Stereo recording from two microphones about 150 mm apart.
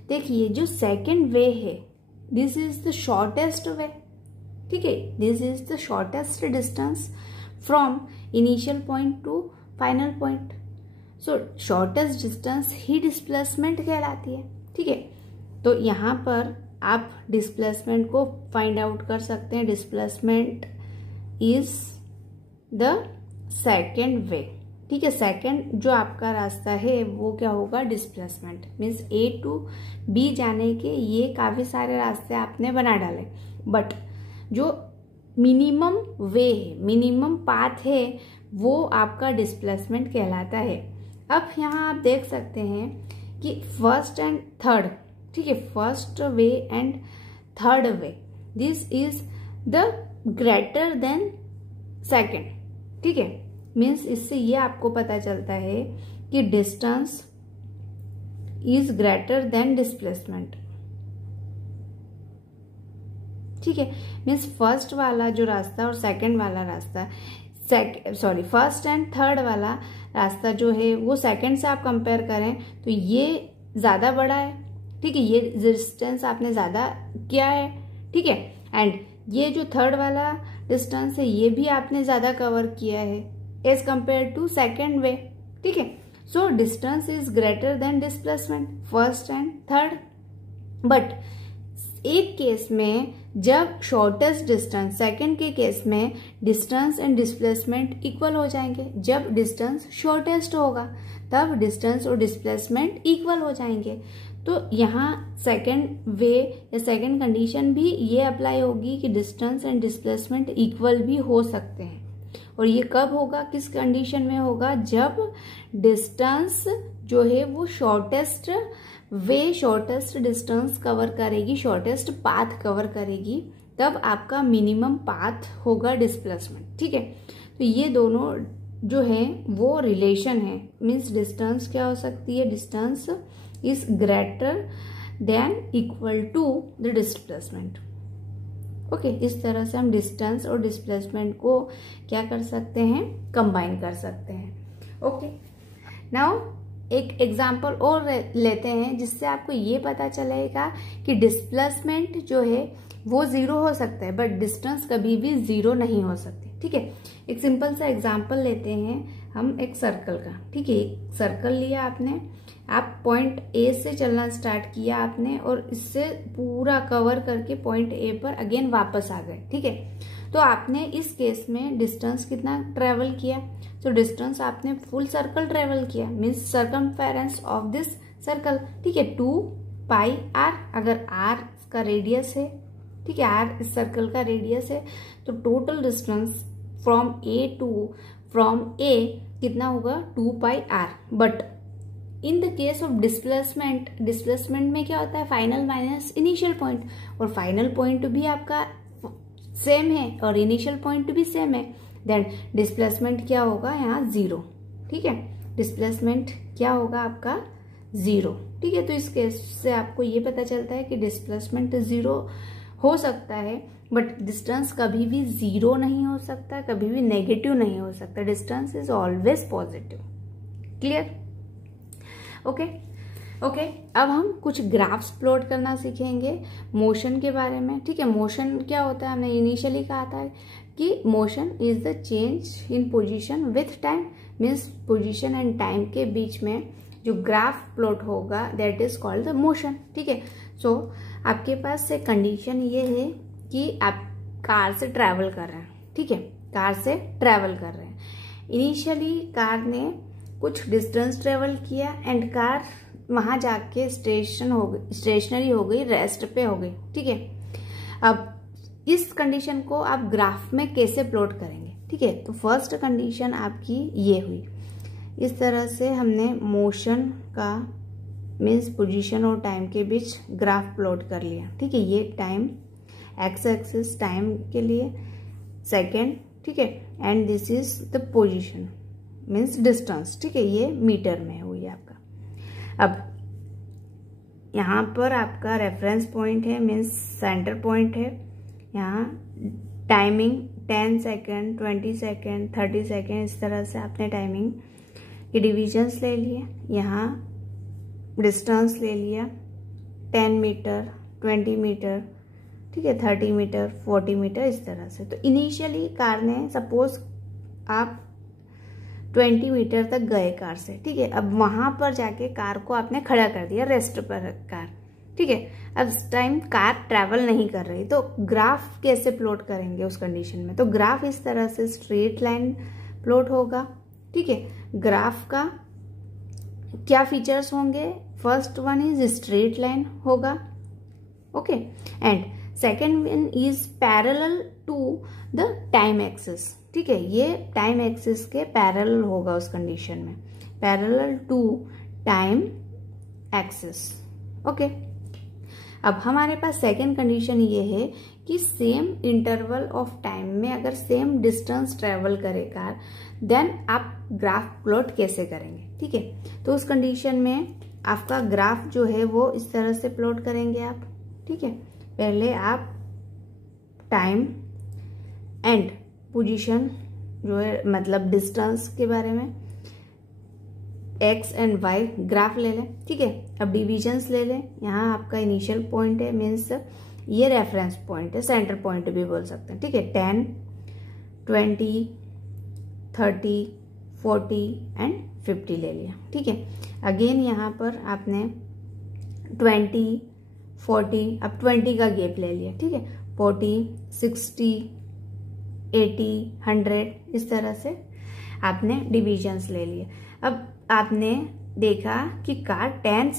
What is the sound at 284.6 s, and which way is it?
A woman's voice, 10° left (ahead or behind).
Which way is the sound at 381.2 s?
20° left (ahead or behind).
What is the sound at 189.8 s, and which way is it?
A woman's voice, 35° left (ahead or behind).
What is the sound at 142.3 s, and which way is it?
A woman's voice, 30° left (ahead or behind).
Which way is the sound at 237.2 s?
20° left (ahead or behind).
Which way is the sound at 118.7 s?
25° left (ahead or behind).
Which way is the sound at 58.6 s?
30° left (ahead or behind).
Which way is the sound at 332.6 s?
20° left (ahead or behind).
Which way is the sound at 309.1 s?
20° left (ahead or behind).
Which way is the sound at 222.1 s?
10° left (ahead or behind).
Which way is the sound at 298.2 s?
20° left (ahead or behind).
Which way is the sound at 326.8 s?
20° left (ahead or behind).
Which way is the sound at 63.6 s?
30° left (ahead or behind).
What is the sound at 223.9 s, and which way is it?
Speech, 30° left (ahead or behind).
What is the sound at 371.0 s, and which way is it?
A woman's voice, 25° left (ahead or behind).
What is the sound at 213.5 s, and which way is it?
A woman's voice, 20° left (ahead or behind).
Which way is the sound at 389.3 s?
20° left (ahead or behind).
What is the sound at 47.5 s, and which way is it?
A woman's voice, 30° left (ahead or behind).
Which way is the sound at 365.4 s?
25° left (ahead or behind).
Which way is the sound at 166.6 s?
30° left (ahead or behind).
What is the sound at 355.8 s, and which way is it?
A woman's voice, 25° left (ahead or behind).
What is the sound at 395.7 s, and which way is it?
A woman's voice, 25° left (ahead or behind).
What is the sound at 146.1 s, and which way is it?
A woman's voice, 15° left (ahead or behind).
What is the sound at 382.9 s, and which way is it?
A woman's voice, 20° left (ahead or behind).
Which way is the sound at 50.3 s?
30° left (ahead or behind).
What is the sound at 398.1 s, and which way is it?
A woman's voice, 5° left (ahead or behind).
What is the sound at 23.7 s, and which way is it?
A woman's voice, 30° left (ahead or behind).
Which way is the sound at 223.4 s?
10° left (ahead or behind).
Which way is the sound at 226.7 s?
40° left (ahead or behind).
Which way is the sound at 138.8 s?
30° left (ahead or behind).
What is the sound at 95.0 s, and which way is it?
A woman's voice, 25° left (ahead or behind).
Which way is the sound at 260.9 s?
30° left (ahead or behind).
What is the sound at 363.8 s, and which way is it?
A woman's voice, 20° left (ahead or behind).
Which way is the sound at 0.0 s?
30° left (ahead or behind).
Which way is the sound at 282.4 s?
20° left (ahead or behind).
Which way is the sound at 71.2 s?
30° left (ahead or behind).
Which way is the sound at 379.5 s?
20° left (ahead or behind).